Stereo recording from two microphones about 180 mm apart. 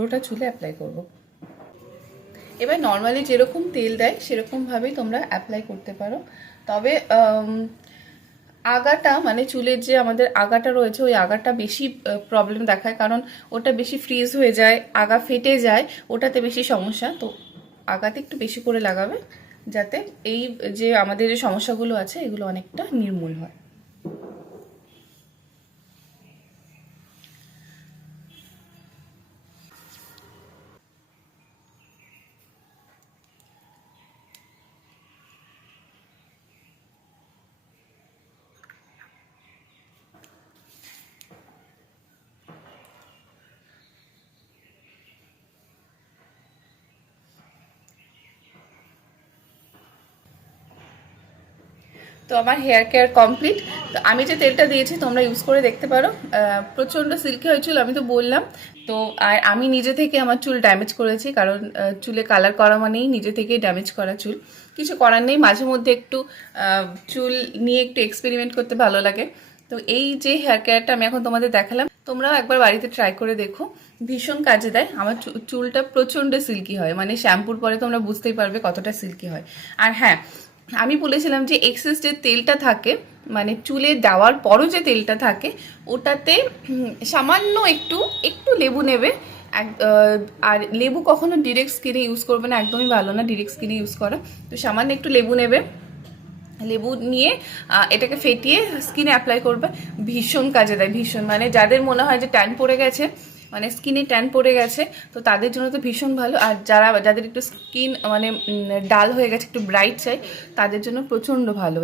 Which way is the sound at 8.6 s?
20° left (ahead or behind).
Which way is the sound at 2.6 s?
20° left (ahead or behind).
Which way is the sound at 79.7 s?
20° left (ahead or behind).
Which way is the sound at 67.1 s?
15° left (ahead or behind).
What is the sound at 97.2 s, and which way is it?
A woman's voice, 15° left (ahead or behind).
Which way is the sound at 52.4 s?
15° left (ahead or behind).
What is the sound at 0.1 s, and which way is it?
A woman's voice, 15° left (ahead or behind).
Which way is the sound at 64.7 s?
20° left (ahead or behind).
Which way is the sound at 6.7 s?
20° left (ahead or behind).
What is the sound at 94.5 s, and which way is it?
A woman's voice, 20° left (ahead or behind).